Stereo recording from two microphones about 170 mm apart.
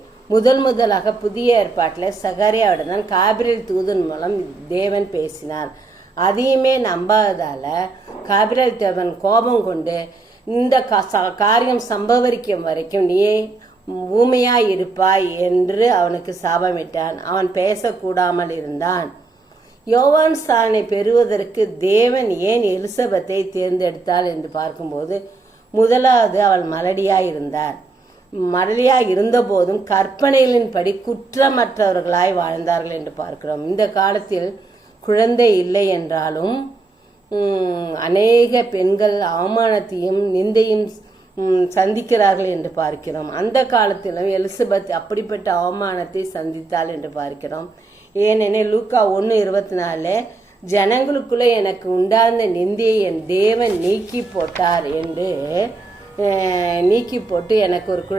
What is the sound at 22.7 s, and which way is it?
A woman's voice, 20° left (ahead or behind).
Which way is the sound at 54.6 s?
25° left (ahead or behind).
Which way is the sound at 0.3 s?
20° left (ahead or behind).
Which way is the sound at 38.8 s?
25° left (ahead or behind).